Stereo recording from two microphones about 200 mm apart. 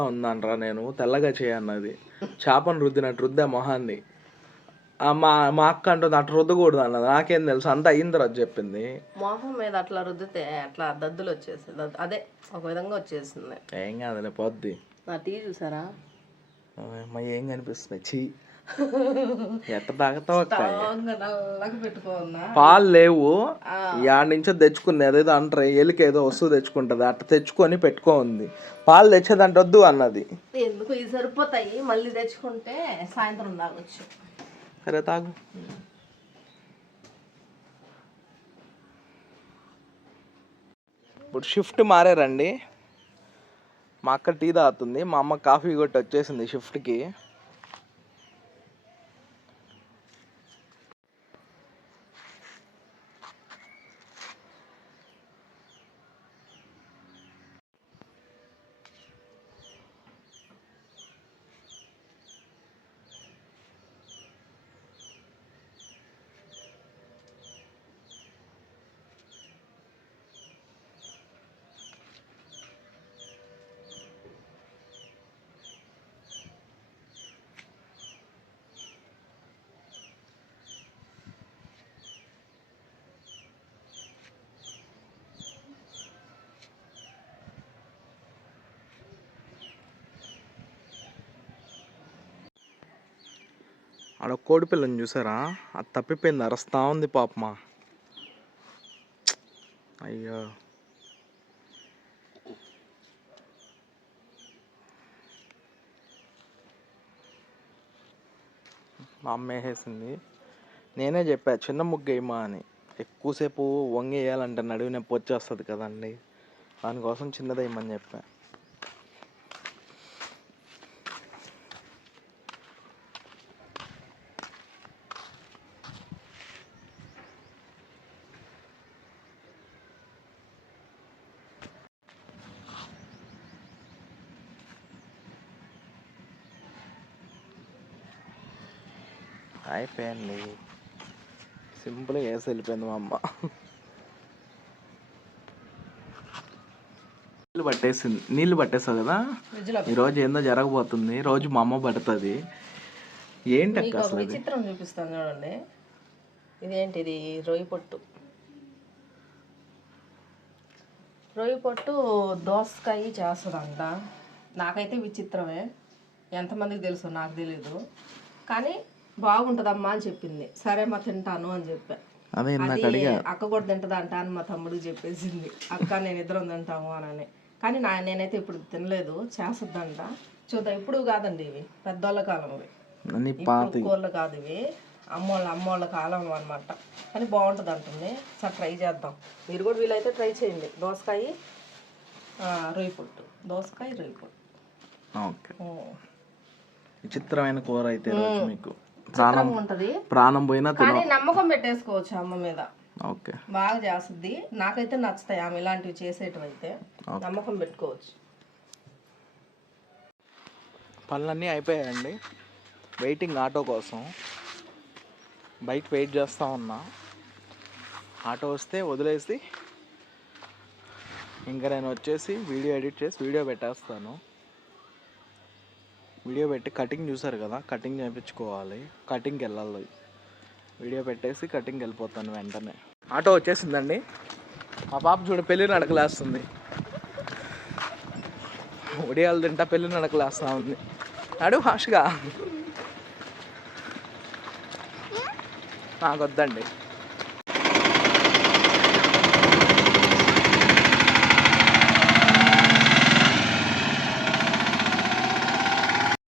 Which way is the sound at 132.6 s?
25° left (ahead or behind).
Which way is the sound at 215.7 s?
Centre (ahead or behind).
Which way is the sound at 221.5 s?
5° left (ahead or behind).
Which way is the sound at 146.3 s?
Centre (ahead or behind).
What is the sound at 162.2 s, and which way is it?
Speech, 10° left (ahead or behind).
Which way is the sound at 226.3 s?
Centre (ahead or behind).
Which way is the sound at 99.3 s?
5° left (ahead or behind).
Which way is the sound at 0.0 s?
10° left (ahead or behind).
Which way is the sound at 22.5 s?
5° left (ahead or behind).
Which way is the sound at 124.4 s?
10° left (ahead or behind).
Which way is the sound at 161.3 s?
5° right (ahead or behind).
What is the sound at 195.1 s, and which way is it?
Speech, 10° left (ahead or behind).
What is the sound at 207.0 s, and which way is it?
Speech, 15° left (ahead or behind).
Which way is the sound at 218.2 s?
5° left (ahead or behind).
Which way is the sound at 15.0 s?
10° right (ahead or behind).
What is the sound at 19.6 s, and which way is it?
Speech, 10° left (ahead or behind).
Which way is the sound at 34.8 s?
5° left (ahead or behind).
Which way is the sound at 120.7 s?
5° left (ahead or behind).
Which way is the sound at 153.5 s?
5° left (ahead or behind).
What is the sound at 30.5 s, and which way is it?
A woman's voice, centre (ahead or behind).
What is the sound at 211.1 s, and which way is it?
Speech, centre (ahead or behind).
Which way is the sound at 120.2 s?
10° left (ahead or behind).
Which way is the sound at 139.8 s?
5° right (ahead or behind).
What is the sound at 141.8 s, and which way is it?
Speech, 5° left (ahead or behind).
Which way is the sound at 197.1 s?
Centre (ahead or behind).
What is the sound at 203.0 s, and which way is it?
Speech, 10° left (ahead or behind).